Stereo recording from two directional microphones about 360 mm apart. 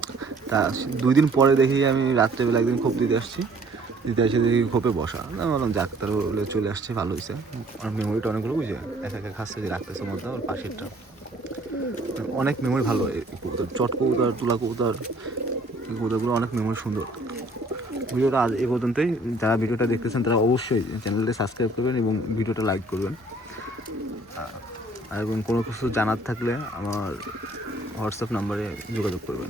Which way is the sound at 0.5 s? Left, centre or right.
Centre.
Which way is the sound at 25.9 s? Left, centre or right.
Centre.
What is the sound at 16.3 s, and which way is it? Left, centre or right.
Speech, centre.